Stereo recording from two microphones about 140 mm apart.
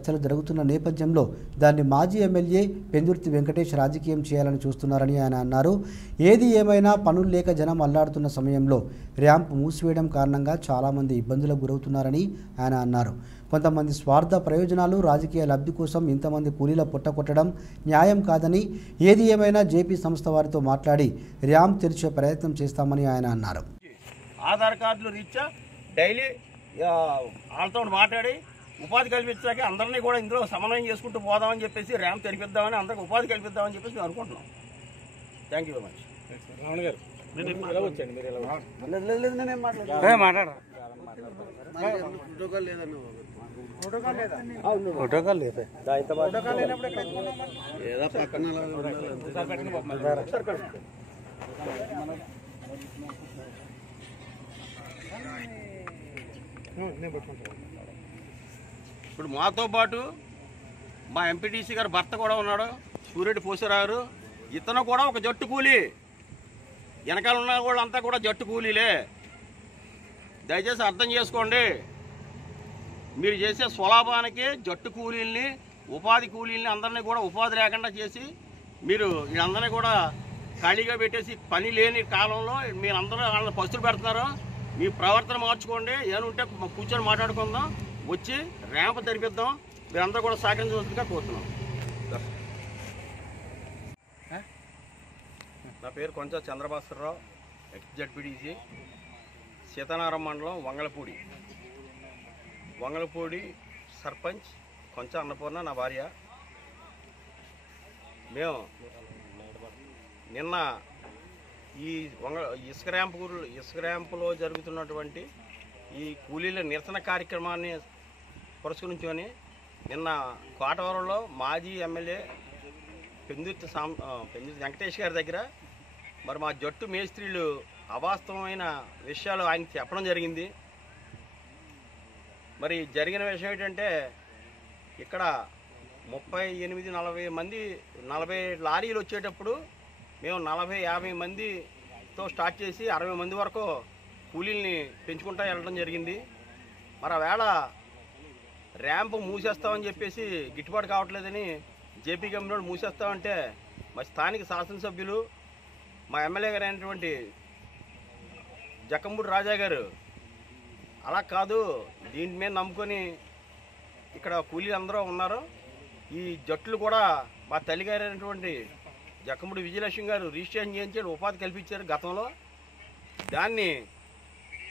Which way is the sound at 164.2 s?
10° left (ahead or behind).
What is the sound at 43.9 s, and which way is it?
Speech, 60° left (ahead or behind).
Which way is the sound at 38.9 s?
35° right (ahead or behind).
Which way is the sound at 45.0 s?
45° right (ahead or behind).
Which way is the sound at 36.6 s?
50° left (ahead or behind).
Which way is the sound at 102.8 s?
Centre (ahead or behind).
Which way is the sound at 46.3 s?
15° left (ahead or behind).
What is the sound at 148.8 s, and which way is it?
A man's voice, 10° left (ahead or behind).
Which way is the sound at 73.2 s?
5° left (ahead or behind).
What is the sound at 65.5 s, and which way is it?
A man's voice, 10° left (ahead or behind).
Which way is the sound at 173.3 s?
5° right (ahead or behind).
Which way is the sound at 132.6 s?
Centre (ahead or behind).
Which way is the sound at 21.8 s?
Centre (ahead or behind).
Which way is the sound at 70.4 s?
5° right (ahead or behind).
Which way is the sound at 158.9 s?
5° left (ahead or behind).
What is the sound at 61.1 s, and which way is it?
Speech, 15° left (ahead or behind).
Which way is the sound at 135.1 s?
5° right (ahead or behind).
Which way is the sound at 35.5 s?
25° right (ahead or behind).